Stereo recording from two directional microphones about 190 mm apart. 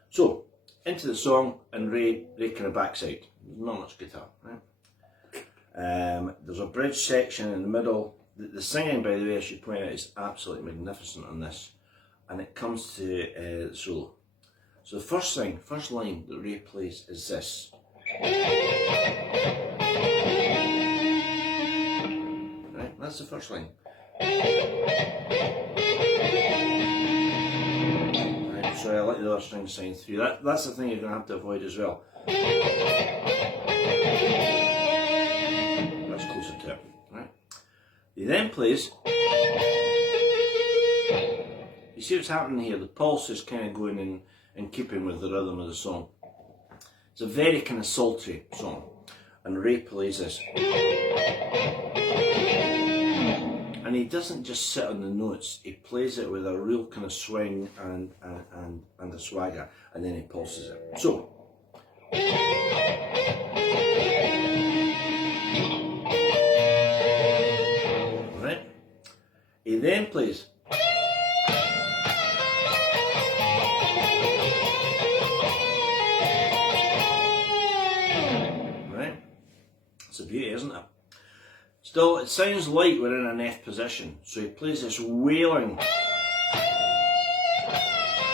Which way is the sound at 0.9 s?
Centre (ahead or behind).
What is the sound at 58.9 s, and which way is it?
Speech, centre (ahead or behind).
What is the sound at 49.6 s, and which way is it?
Speech, centre (ahead or behind).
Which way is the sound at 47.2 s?
Centre (ahead or behind).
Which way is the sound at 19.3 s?
25° left (ahead or behind).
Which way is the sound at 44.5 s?
Centre (ahead or behind).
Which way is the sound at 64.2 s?
25° left (ahead or behind).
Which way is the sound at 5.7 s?
Centre (ahead or behind).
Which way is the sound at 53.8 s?
5° right (ahead or behind).